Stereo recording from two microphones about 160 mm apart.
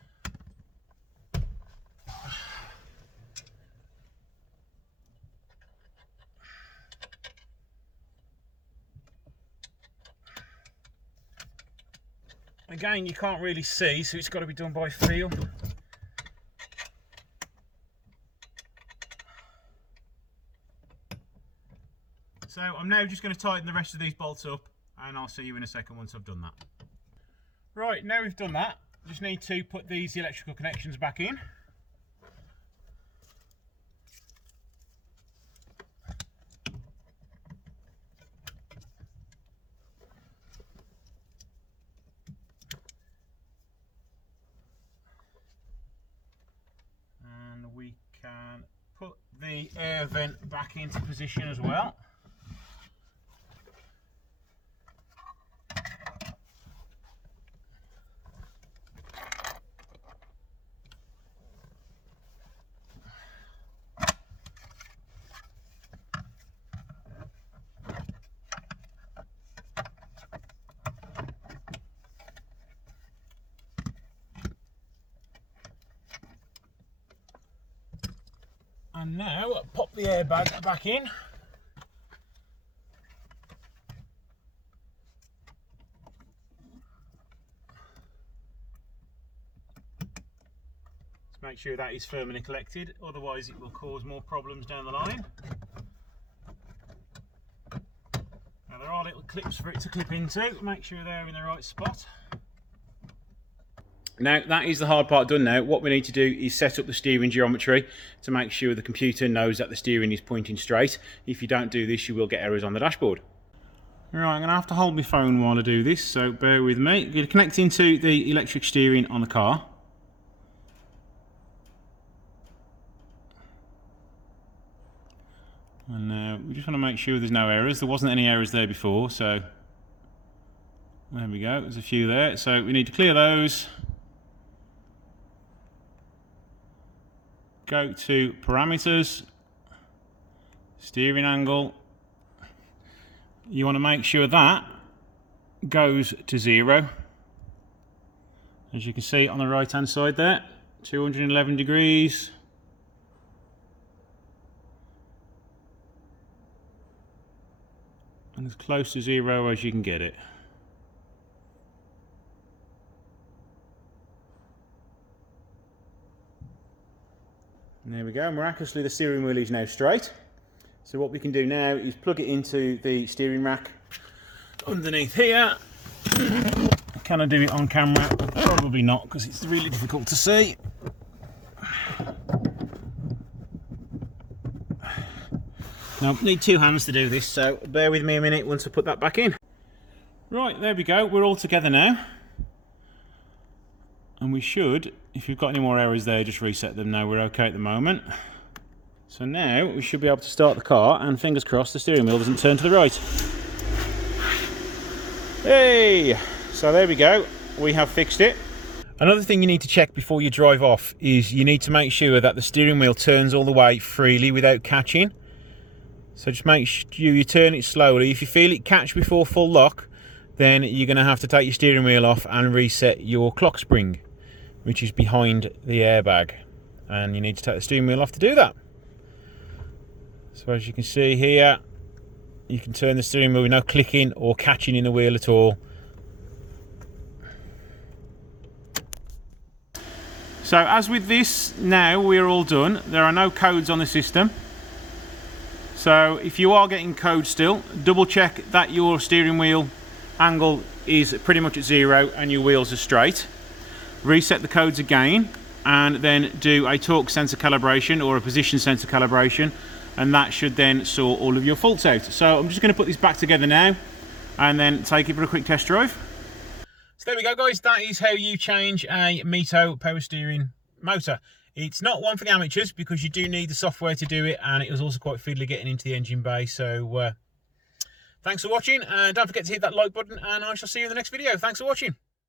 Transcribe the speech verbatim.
Again, you can't really see, so it's got to be done by feel. So I'm now just going to tighten the rest of these bolts up, and I'll see you in a second once I've done that. Right, now we've done that, just need to put these electrical connections back in. And we can put the air vent back into position as well. And now pop the airbag back in. Let's make sure that is firmly collected, otherwise it will cause more problems down the line. Now there are little clips for it to clip into, make sure they're in the right spot. Now that is the hard part done now. What we need to do is set up the steering geometry to make sure the computer knows that the steering is pointing straight. If you don't do this, you will get errors on the dashboard. Right, I'm going to have to hold my phone while I do this, so bear with me. I'm going to connect into the electric steering on the car. And uh, we just want to make sure there's no errors. There wasn't any errors there before, so there we go. There's a few there, so we need to clear those. Go to parameters, steering angle. You want to make sure that goes to zero. As you can see on the right hand side there, two hundred eleven degrees. And as close to zero as you can get it. And there we go, miraculously the steering wheel is now straight. So what we can do now is plug it into the steering rack underneath here. Can I do it on camera? Probably not, because it's really difficult to see. Now I need two hands to do this, so bear with me a minute once I put that back in. Right, there we go, we're all together now. And we should, if you've got any more errors there, just reset them. Now we're okay at the moment. So now we should be able to start the car, and fingers crossed the steering wheel doesn't turn to the right. Hey! So there we go, we have fixed it. Another thing you need to check before you drive off is you need to make sure that the steering wheel turns all the way freely without catching. So just make sure you turn it slowly. If you feel it catch before full lock, then you're going to have to take your steering wheel off and reset your clock spring, which is behind the airbag, and you need to take the steering wheel off to do that. So as you can see here, you can turn the steering wheel with no clicking or catching in the wheel at all. So as with this, now we're all done. There are no codes on the system. So if you are getting codes still, double check that your steering wheel angle is pretty much at zero and your wheels are straight. Reset the codes again, and then do a torque sensor calibration or a position sensor calibration, and that should then sort all of your faults out. So I'm just going to put this back together now and then take it for a quick test drive. So there we go guys, that is how you change a Mito power steering motor. It's not one for the amateurs because you do need the software to do it, and it was also quite fiddly getting into the engine bay. So uh, thanks for watching, and don't forget to hit that like button, and I shall see you in the next video. Thanks for watching.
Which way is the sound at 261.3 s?
30° right (ahead or behind).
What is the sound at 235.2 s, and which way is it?
Speech, 50° right (ahead or behind).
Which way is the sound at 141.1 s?
40° right (ahead or behind).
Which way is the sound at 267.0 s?
10° right (ahead or behind).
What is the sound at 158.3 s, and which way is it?
Speech, 50° right (ahead or behind).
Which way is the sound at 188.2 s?
20° right (ahead or behind).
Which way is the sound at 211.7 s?
45° right (ahead or behind).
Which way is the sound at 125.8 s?
45° right (ahead or behind).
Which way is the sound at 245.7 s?
10° right (ahead or behind).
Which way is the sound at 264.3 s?
10° right (ahead or behind).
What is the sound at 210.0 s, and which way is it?
Speech, 40° right (ahead or behind).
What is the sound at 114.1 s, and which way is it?
Speech, 20° right (ahead or behind).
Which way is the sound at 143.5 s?
50° right (ahead or behind).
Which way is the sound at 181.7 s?
30° right (ahead or behind).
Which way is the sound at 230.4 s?
50° right (ahead or behind).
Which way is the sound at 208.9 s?
65° right (ahead or behind).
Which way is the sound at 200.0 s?
35° right (ahead or behind).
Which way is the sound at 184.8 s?
25° right (ahead or behind).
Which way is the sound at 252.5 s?
5° right (ahead or behind).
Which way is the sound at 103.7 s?
5° right (ahead or behind).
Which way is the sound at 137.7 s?
40° right (ahead or behind).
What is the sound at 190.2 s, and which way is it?
Speech, 45° right (ahead or behind).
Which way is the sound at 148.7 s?
35° right (ahead or behind).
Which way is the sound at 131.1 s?
45° right (ahead or behind).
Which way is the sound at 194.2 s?
45° right (ahead or behind).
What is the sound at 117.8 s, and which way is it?
Speech, 45° right (ahead or behind).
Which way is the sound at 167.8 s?
30° right (ahead or behind).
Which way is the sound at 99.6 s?
20° left (ahead or behind).